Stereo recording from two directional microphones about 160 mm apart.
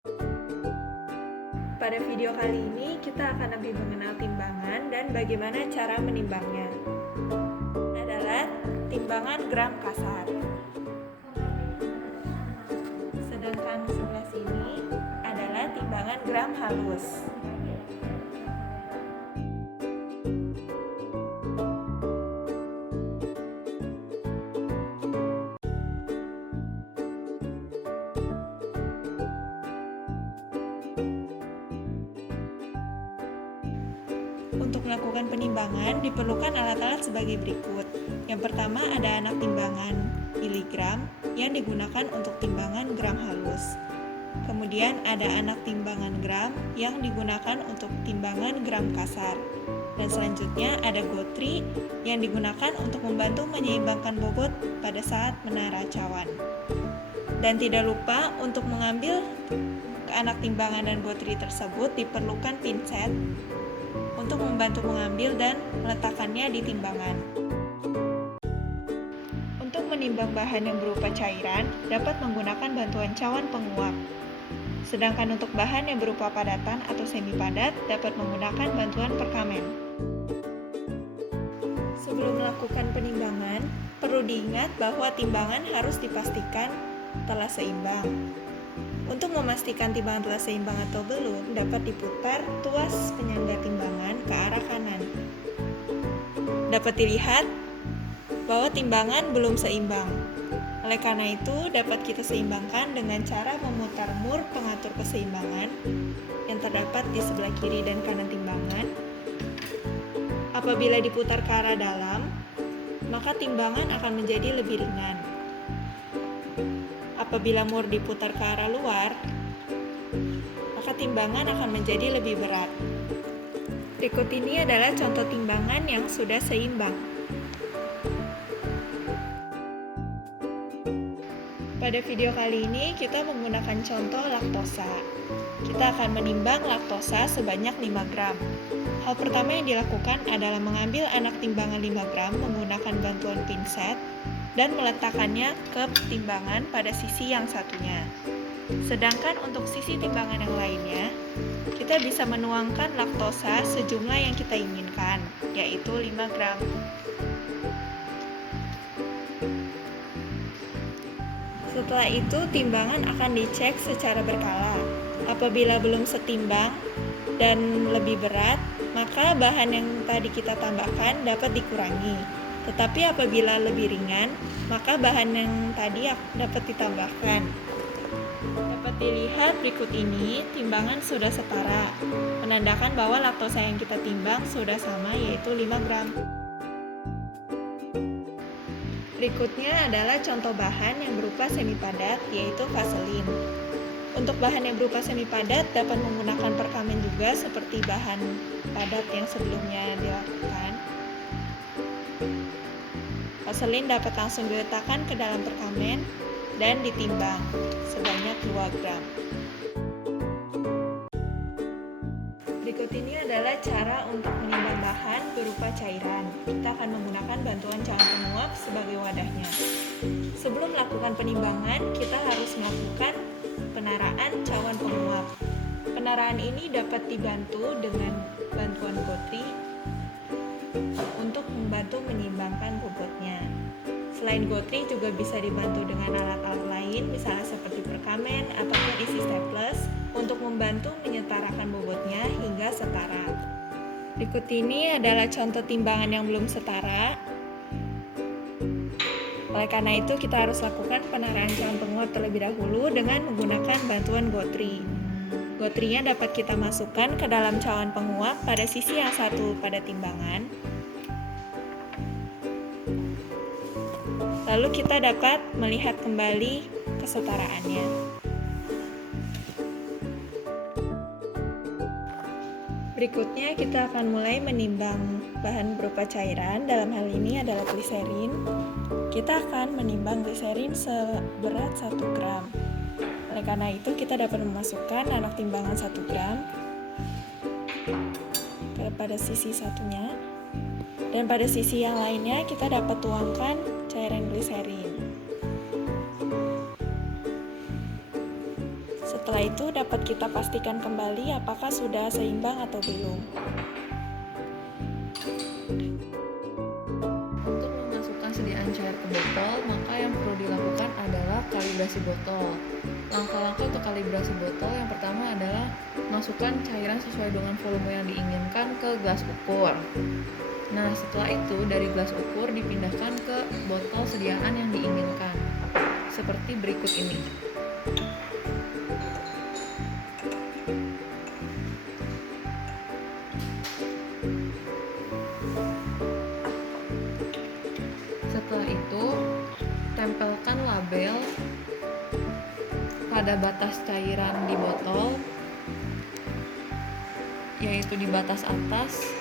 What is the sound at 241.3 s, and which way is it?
Speech, 45° left (ahead or behind).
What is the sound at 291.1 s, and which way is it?
Speech, 40° left (ahead or behind).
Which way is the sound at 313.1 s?
65° left (ahead or behind).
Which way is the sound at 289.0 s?
40° left (ahead or behind).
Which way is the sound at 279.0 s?
35° left (ahead or behind).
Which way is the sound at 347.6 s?
50° left (ahead or behind).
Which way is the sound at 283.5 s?
35° left (ahead or behind).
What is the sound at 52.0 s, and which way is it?
Speech, 40° left (ahead or behind).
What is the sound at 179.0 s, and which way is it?
Speech, 40° left (ahead or behind).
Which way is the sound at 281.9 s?
35° left (ahead or behind).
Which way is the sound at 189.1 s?
50° left (ahead or behind).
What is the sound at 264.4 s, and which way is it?
A woman's voice, 40° left (ahead or behind).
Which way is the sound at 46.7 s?
40° left (ahead or behind).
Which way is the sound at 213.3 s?
45° left (ahead or behind).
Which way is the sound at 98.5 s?
45° left (ahead or behind).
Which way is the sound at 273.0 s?
55° left (ahead or behind).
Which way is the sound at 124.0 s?
55° left (ahead or behind).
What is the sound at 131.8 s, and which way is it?
Speech, 50° left (ahead or behind).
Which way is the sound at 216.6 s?
45° left (ahead or behind).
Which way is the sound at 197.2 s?
45° left (ahead or behind).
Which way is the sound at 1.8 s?
60° left (ahead or behind).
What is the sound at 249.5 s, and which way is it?
Speech, 40° left (ahead or behind).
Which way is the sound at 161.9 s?
50° left (ahead or behind).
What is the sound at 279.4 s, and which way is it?
Music, 35° left (ahead or behind).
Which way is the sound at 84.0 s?
50° left (ahead or behind).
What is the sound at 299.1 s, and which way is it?
Speech, 40° left (ahead or behind).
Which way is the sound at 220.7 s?
50° left (ahead or behind).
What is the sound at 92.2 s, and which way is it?
Speech, 50° left (ahead or behind).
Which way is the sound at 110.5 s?
45° left (ahead or behind).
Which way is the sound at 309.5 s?
60° left (ahead or behind).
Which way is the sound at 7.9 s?
50° left (ahead or behind).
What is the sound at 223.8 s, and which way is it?
Speech, 45° left (ahead or behind).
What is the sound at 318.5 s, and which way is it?
Speech, 65° left (ahead or behind).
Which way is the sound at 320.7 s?
60° left (ahead or behind).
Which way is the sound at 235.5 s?
40° left (ahead or behind).